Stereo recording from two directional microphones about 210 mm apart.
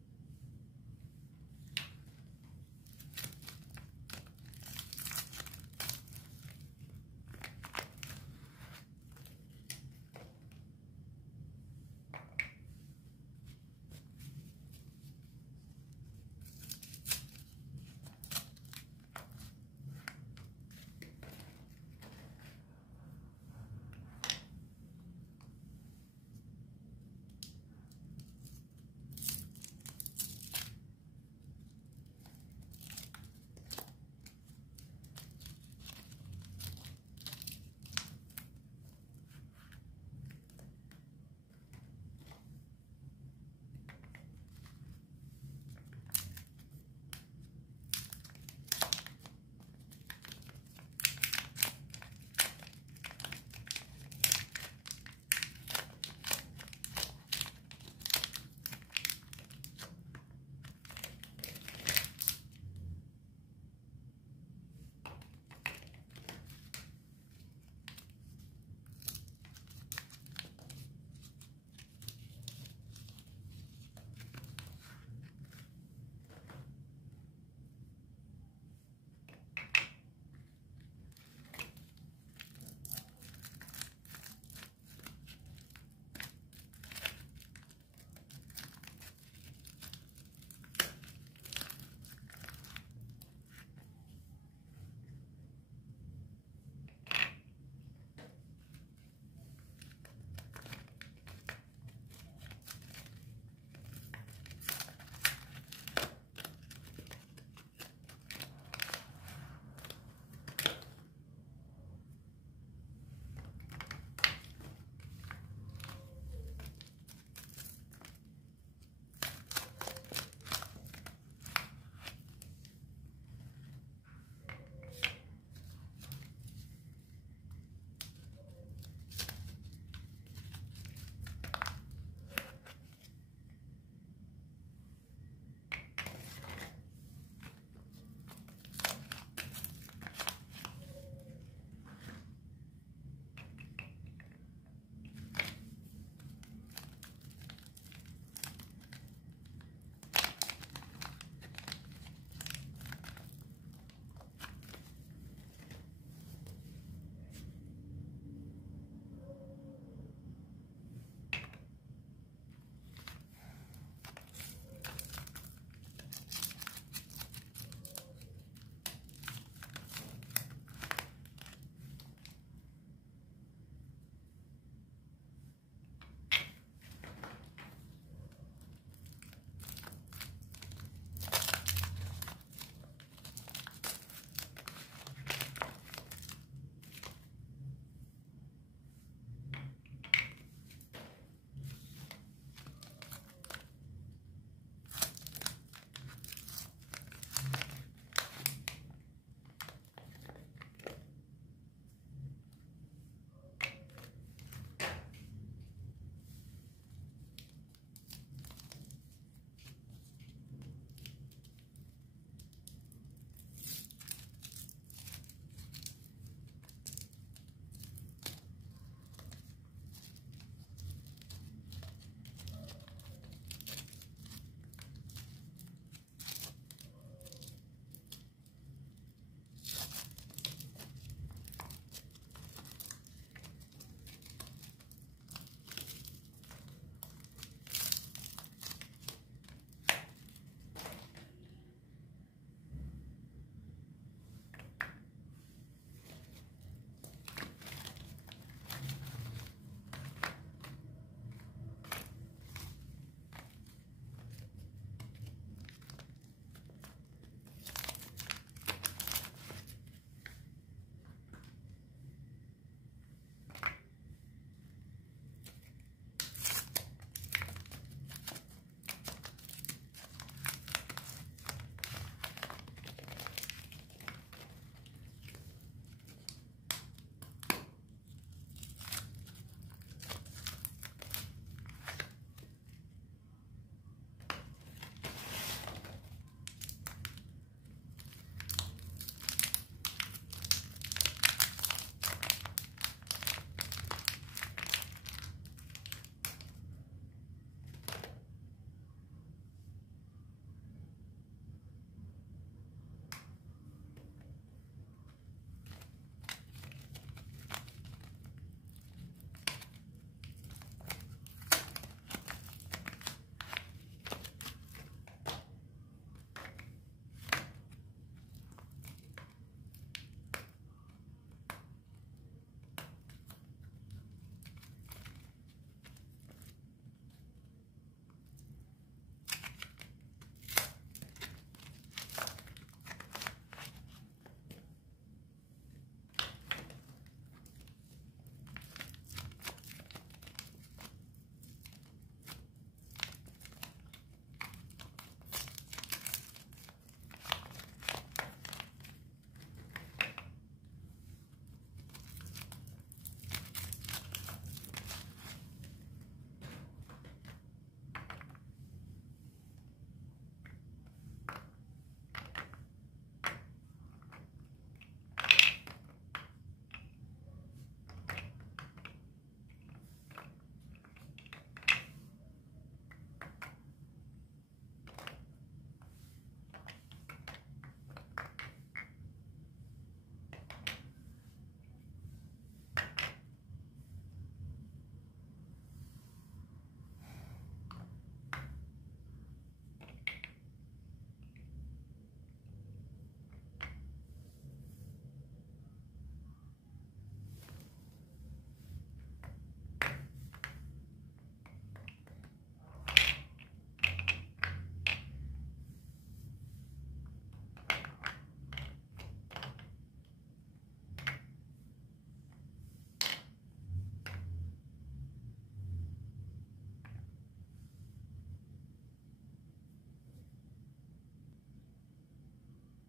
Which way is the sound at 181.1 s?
5° right (ahead or behind).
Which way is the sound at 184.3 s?
5° left (ahead or behind).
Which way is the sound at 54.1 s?
5° right (ahead or behind).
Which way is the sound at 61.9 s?
45° left (ahead or behind).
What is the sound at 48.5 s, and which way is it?
Crumpling, 10° right (ahead or behind).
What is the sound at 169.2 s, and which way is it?
Crumpling, centre (ahead or behind).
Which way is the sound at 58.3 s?
5° left (ahead or behind).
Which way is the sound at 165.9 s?
15° right (ahead or behind).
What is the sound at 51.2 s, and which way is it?
Crumpling, 10° right (ahead or behind).